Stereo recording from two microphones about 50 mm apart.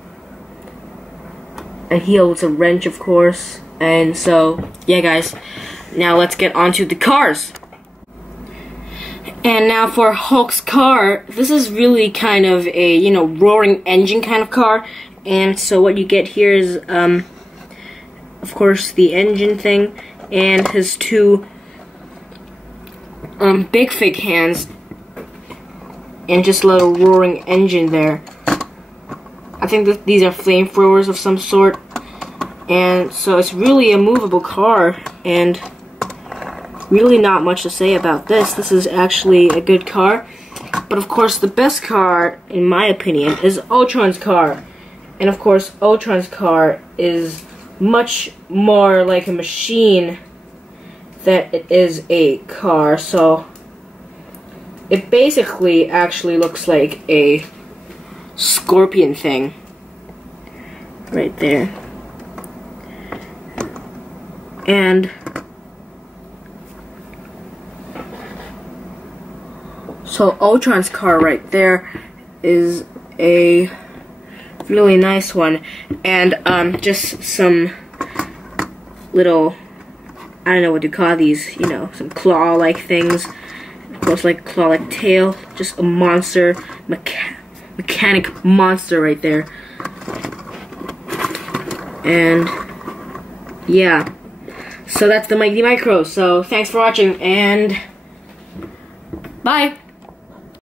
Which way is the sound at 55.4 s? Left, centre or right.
Centre.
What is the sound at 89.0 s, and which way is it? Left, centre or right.
Speech, centre.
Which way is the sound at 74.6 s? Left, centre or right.
Centre.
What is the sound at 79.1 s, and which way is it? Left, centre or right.
Speech, centre.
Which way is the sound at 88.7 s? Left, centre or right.
Centre.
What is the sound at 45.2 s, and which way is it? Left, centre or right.
Speech, centre.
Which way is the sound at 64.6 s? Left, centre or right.
Centre.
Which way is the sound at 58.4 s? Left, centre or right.
Centre.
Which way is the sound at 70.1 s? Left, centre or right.
Centre.